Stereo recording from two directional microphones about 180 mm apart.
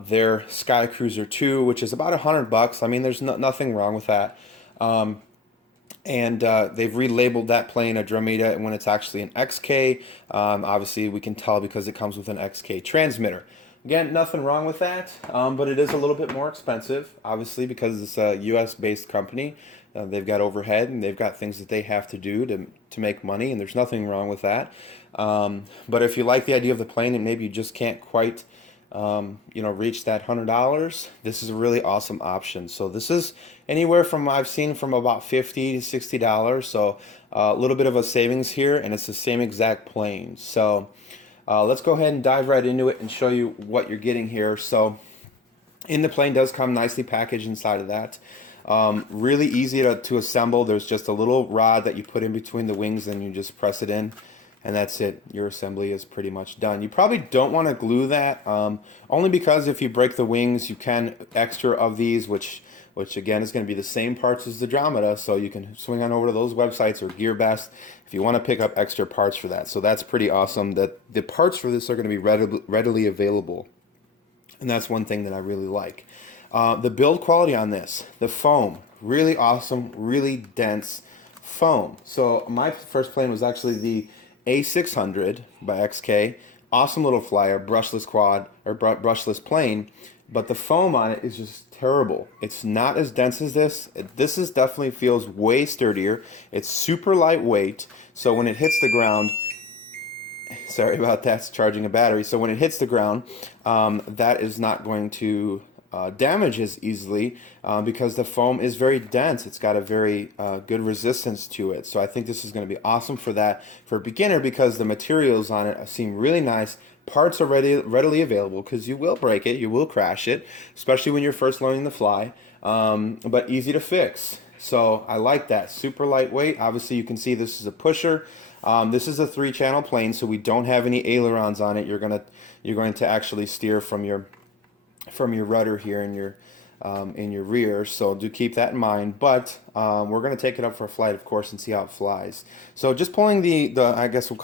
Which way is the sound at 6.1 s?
40° left (ahead or behind).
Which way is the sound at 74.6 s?
50° left (ahead or behind).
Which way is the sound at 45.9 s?
45° left (ahead or behind).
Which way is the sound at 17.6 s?
45° left (ahead or behind).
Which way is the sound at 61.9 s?
45° left (ahead or behind).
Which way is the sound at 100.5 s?
45° left (ahead or behind).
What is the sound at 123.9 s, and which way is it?
Speech, 45° left (ahead or behind).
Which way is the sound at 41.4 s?
45° left (ahead or behind).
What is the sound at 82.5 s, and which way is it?
Speech, 50° left (ahead or behind).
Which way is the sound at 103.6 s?
45° left (ahead or behind).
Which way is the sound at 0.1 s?
35° left (ahead or behind).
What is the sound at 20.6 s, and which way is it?
Speech, 35° left (ahead or behind).